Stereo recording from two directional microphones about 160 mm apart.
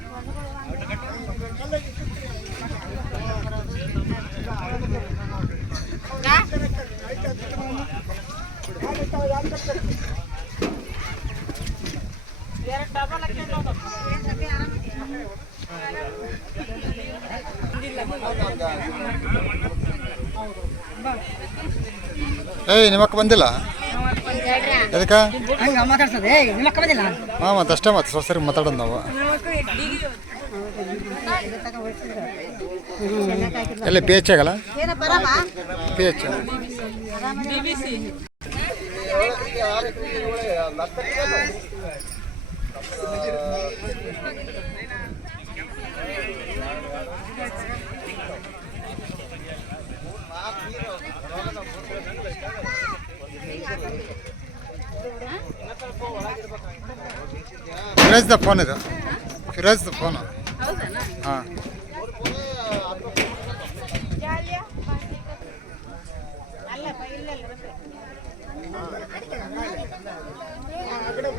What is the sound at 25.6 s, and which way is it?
Speech, 90° left.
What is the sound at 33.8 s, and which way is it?
Speech, 10° right (ahead or behind).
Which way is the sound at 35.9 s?
10° right (ahead or behind).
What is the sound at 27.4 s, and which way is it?
Speech, 5° left (ahead or behind).